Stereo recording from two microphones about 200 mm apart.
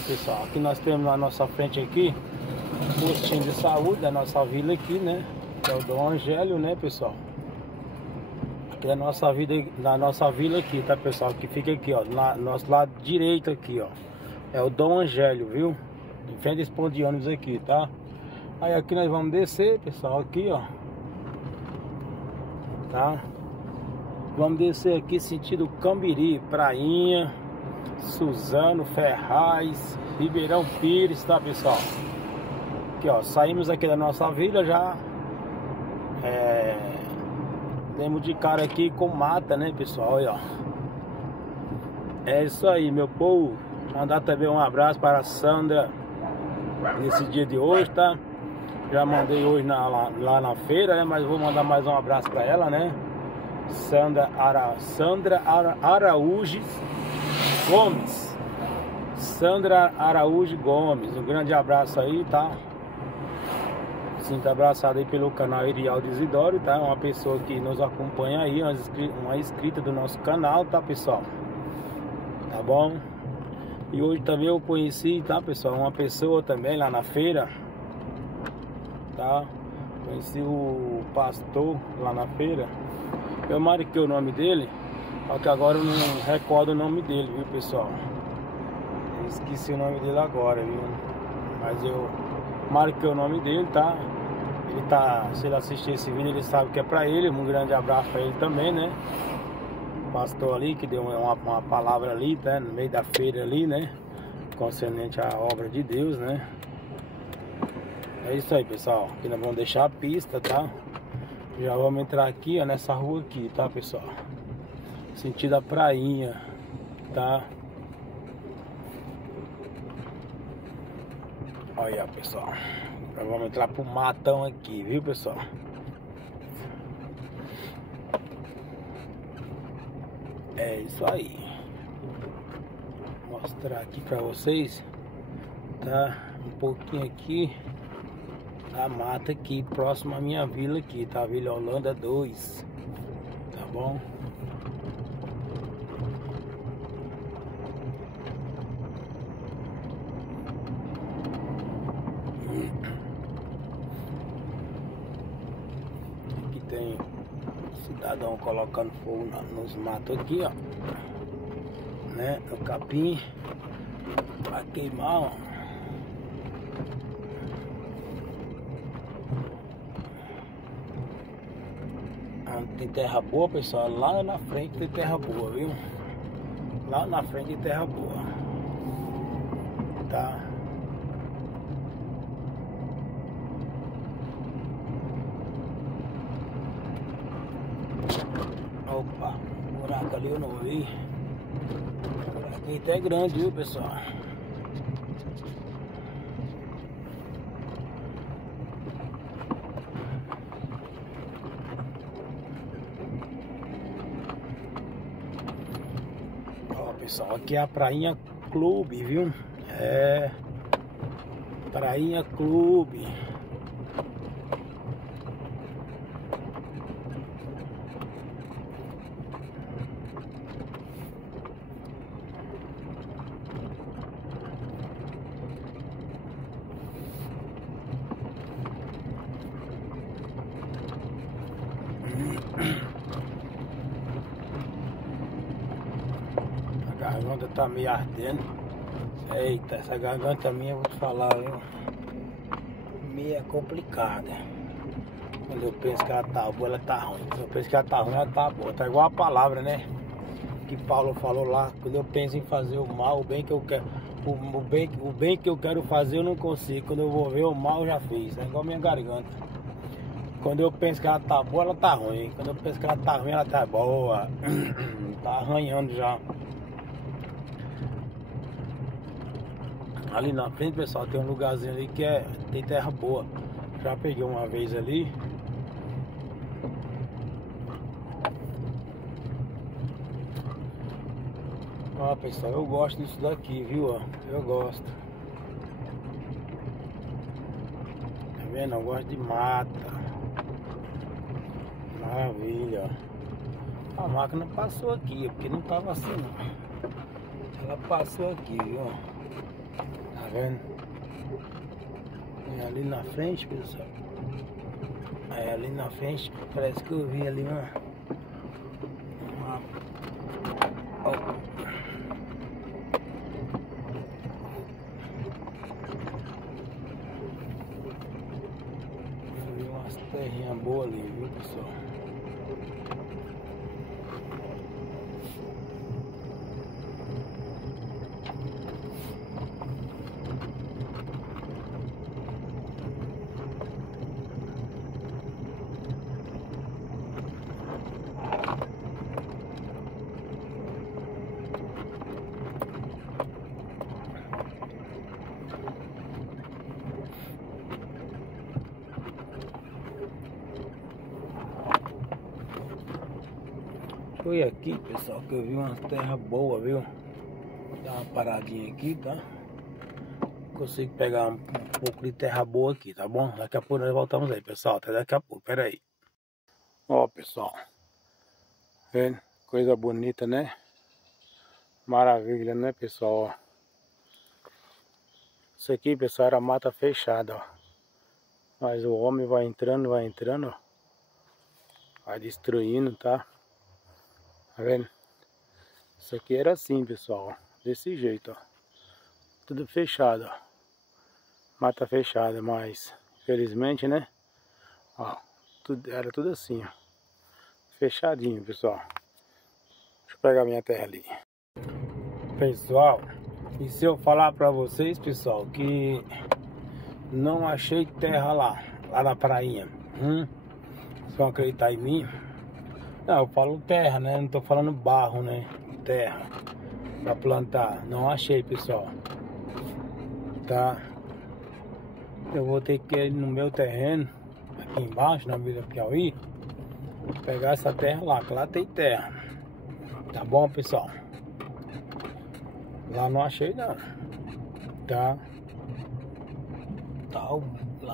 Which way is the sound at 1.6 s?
25° right (ahead or behind).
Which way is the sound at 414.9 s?
25° right (ahead or behind).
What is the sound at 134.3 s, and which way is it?
Speech, 30° right (ahead or behind).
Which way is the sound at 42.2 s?
25° right (ahead or behind).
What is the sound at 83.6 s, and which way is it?
Speech, 20° right (ahead or behind).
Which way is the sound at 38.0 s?
20° right (ahead or behind).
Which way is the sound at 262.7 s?
25° right (ahead or behind).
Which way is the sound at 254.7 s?
25° right (ahead or behind).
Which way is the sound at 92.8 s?
25° right (ahead or behind).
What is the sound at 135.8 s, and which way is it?
Speech, 20° right (ahead or behind).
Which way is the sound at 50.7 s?
25° right (ahead or behind).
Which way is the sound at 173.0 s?
30° right (ahead or behind).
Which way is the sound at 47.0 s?
25° right (ahead or behind).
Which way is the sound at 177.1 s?
25° right (ahead or behind).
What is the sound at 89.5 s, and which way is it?
Speech, 20° right (ahead or behind).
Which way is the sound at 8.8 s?
25° right (ahead or behind).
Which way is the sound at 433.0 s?
25° right (ahead or behind).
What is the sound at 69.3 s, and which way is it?
Speech, 20° right (ahead or behind).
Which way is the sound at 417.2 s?
25° right (ahead or behind).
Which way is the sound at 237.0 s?
25° right (ahead or behind).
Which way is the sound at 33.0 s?
20° right (ahead or behind).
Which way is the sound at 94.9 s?
25° right (ahead or behind).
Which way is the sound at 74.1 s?
25° right (ahead or behind).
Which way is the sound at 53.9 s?
25° right (ahead or behind).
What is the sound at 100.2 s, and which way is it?
Speech, 20° right (ahead or behind).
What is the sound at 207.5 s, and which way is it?
Speech, 25° right (ahead or behind).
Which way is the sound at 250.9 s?
20° right (ahead or behind).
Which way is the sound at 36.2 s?
25° right (ahead or behind).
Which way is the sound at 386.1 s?
5° left (ahead or behind).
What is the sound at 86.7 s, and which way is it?
Speech, 25° right (ahead or behind).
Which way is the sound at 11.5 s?
25° right (ahead or behind).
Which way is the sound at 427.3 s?
20° right (ahead or behind).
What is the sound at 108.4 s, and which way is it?
Speech, 20° right (ahead or behind).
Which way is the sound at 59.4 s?
25° right (ahead or behind).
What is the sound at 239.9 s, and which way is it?
Speech, 25° right (ahead or behind).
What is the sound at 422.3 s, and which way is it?
Speech, 20° right (ahead or behind).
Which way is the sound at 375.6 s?
10° left (ahead or behind).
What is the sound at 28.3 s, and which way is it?
Speech, 25° right (ahead or behind).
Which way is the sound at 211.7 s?
20° right (ahead or behind).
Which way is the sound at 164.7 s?
25° right (ahead or behind).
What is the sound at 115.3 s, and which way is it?
Speech, 20° right (ahead or behind).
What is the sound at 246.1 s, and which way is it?
Speech, 20° right (ahead or behind).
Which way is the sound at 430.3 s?
25° right (ahead or behind).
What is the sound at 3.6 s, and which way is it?
Speech, 25° right (ahead or behind).